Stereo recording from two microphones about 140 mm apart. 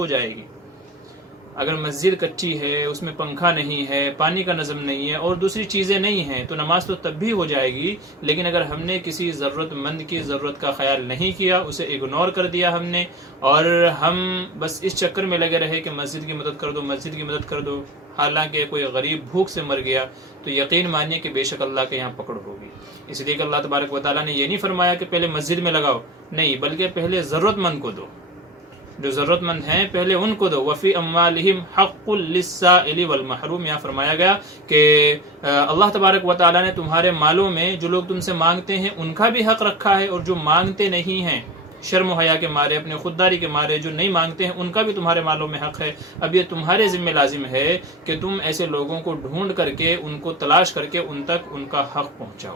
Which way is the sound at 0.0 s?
25° right (ahead or behind).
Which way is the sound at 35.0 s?
25° right (ahead or behind).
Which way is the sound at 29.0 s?
25° right (ahead or behind).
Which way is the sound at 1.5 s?
25° right (ahead or behind).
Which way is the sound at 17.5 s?
25° right (ahead or behind).